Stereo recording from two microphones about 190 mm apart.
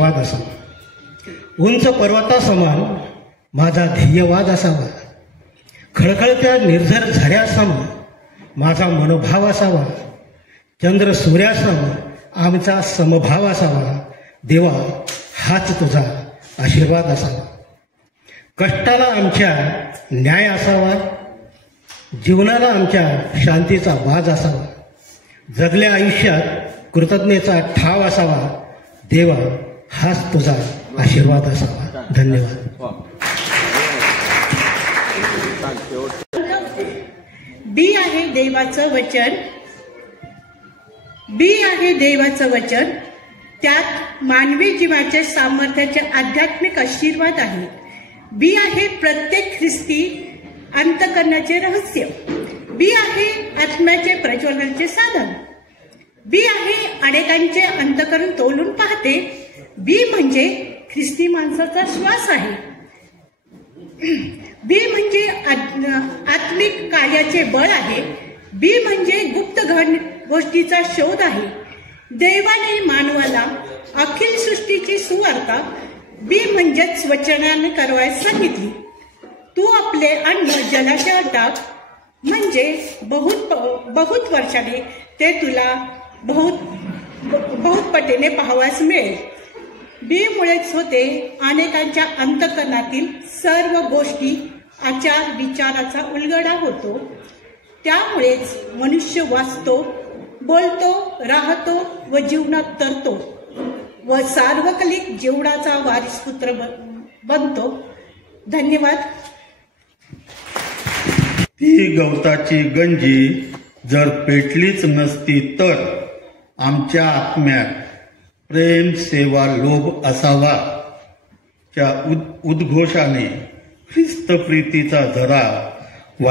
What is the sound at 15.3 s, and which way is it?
A man's voice, 60° left (ahead or behind).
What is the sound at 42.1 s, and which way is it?
A woman's voice, 55° left (ahead or behind).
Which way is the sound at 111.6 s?
55° left (ahead or behind).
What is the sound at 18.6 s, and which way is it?
A man's voice, 60° left (ahead or behind).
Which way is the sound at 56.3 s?
55° left (ahead or behind).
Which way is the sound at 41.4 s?
55° left (ahead or behind).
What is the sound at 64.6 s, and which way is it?
A man's voice, 55° left (ahead or behind).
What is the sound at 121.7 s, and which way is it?
A man's voice, 55° left (ahead or behind).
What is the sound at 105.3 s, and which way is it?
A man's voice, 60° left (ahead or behind).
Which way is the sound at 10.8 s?
55° left (ahead or behind).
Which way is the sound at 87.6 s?
55° left (ahead or behind).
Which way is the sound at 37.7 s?
55° left (ahead or behind).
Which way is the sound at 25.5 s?
60° left (ahead or behind).